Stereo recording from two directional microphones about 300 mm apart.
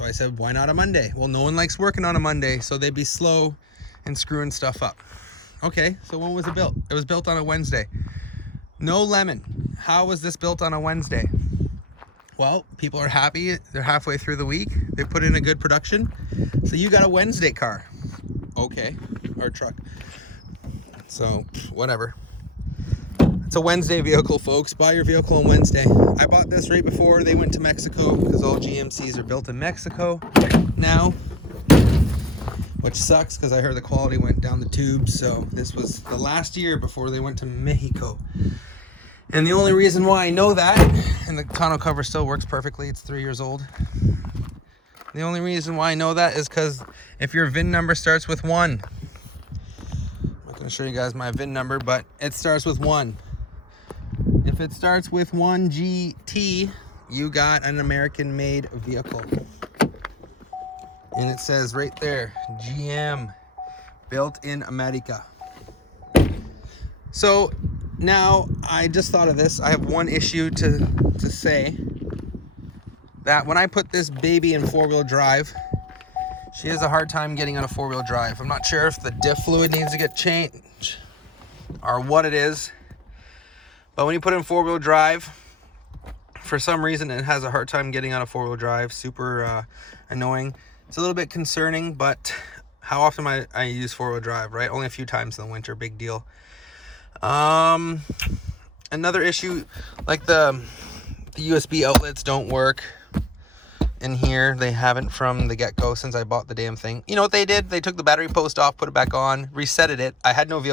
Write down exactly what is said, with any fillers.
So I said, why not a Monday? Well, no one likes working on a Monday, so they'd be slow and screwing stuff up. Okay, so when was it built? It was built on a Wednesday. No lemon. How was this built on a Wednesday? Well, people are happy. They're halfway through the week. They put in a good production. So you got a Wednesday car. Okay, or truck. So, whatever. It's a Wednesday vehicle, folks. Buy your vehicle on Wednesday. I bought this right before they went to Mexico because all G M Cs are built in Mexico now. Which sucks because I heard the quality went down the tubes. So this was the last year before they went to Mexico. And the only reason why I know that, and the tonneau cover still works perfectly, it's three years old. The only reason why I know that is because if your V I N number starts with one, I'm not going to show you guys my V I N number, but it starts with one. If it starts with one G T, you got an American-made vehicle. And it says right there, G M, built in America. So now I just thought of this. I have one issue to, to say. That when I put this baby in four-wheel drive, she has a hard time getting on a four-wheel drive. I'm not sure if the diff fluid needs to get changed or what it is. But when you put in four-wheel drive, for some reason it has a hard time getting on a four-wheel drive. Super uh, annoying. It's a little bit concerning, but how often I, I use four-wheel drive, right? Only a few times in the winter, big deal. Um, another issue, like the, the U S B outlets don't work in here. They haven't from the get-go since I bought the damn thing. You know what they did? They took the battery post off, put it back on, resetted it. I had no vehicle.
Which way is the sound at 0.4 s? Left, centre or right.
Left.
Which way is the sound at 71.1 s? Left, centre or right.
Left.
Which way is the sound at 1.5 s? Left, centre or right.
Centre.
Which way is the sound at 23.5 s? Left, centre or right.
Centre.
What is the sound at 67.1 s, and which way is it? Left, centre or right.
Speech, centre.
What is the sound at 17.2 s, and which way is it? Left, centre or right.
Speech, centre.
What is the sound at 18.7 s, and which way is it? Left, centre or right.
Speech, centre.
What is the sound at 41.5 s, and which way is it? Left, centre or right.
Speech, centre.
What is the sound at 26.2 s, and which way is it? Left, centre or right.
Speech, left.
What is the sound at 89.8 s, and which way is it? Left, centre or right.
Speech, centre.